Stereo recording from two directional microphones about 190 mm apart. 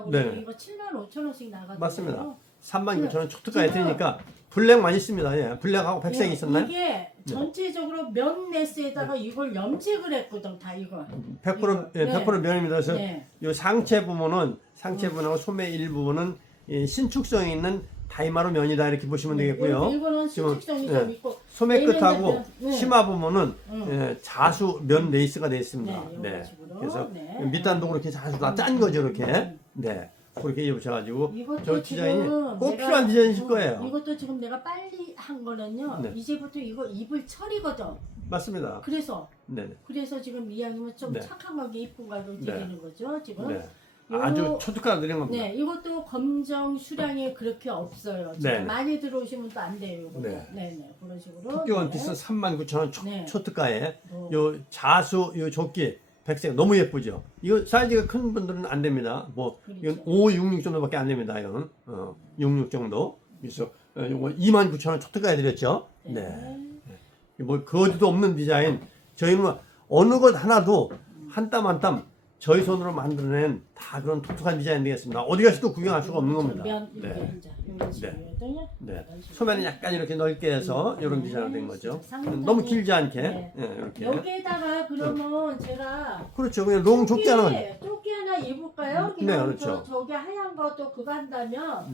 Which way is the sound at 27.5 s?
20° left (ahead or behind).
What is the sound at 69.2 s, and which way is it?
Speech, 15° left (ahead or behind).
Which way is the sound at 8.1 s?
15° right (ahead or behind).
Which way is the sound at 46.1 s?
20° right (ahead or behind).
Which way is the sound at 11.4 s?
15° left (ahead or behind).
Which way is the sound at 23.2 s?
10° left (ahead or behind).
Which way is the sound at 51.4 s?
15° left (ahead or behind).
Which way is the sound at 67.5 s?
10° left (ahead or behind).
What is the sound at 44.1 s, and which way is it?
Speech, 10° left (ahead or behind).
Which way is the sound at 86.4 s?
15° left (ahead or behind).